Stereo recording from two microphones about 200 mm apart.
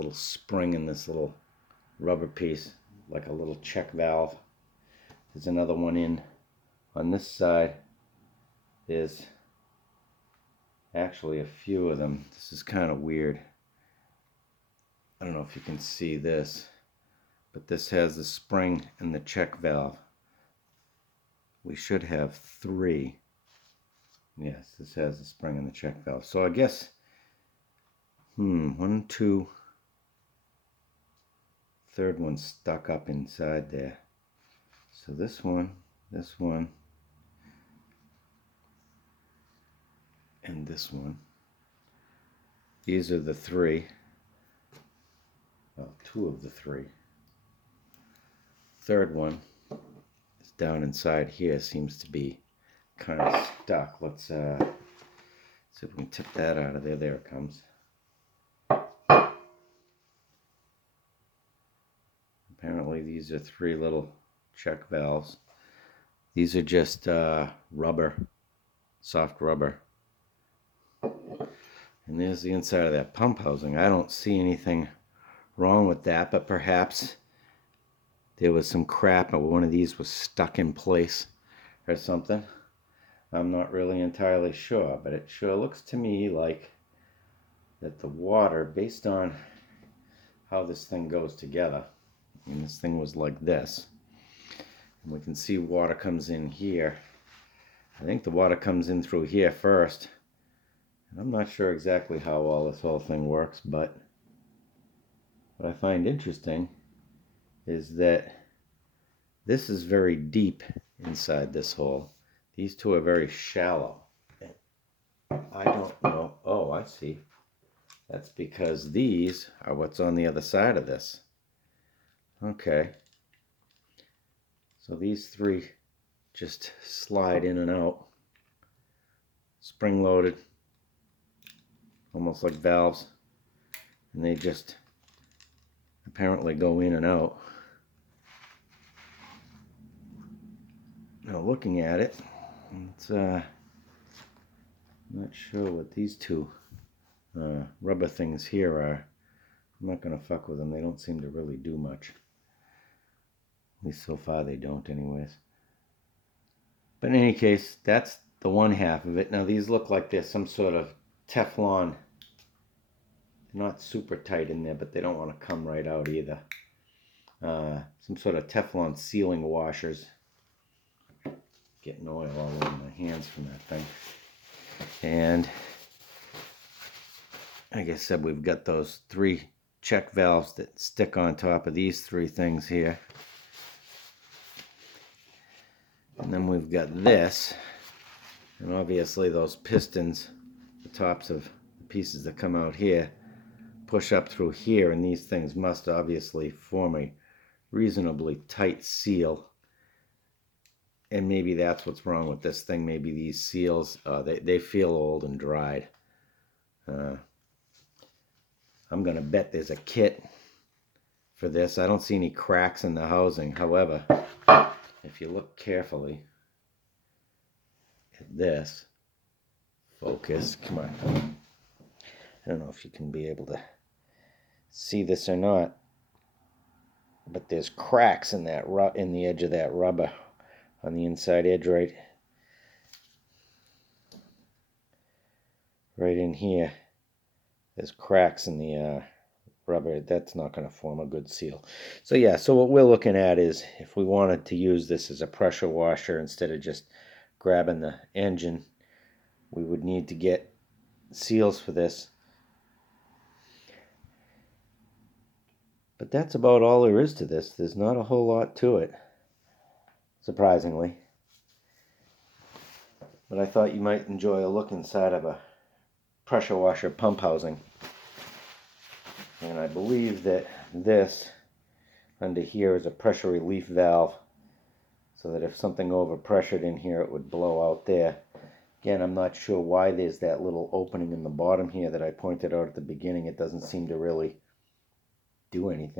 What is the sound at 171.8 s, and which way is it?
Speech, 40° left (ahead or behind).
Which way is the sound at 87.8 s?
45° left (ahead or behind).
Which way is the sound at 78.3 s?
55° left (ahead or behind).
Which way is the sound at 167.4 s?
40° left (ahead or behind).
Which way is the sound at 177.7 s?
50° left (ahead or behind).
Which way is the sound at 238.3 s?
5° right (ahead or behind).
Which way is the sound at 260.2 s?
15° left (ahead or behind).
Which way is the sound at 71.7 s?
50° left (ahead or behind).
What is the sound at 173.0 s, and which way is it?
Speech, 50° left (ahead or behind).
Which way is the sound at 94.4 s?
55° left (ahead or behind).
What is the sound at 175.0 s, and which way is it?
Speech, 55° left (ahead or behind).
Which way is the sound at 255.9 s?
5° left (ahead or behind).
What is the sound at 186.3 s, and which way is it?
Speech, 55° left (ahead or behind).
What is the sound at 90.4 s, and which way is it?
Speech, 45° left (ahead or behind).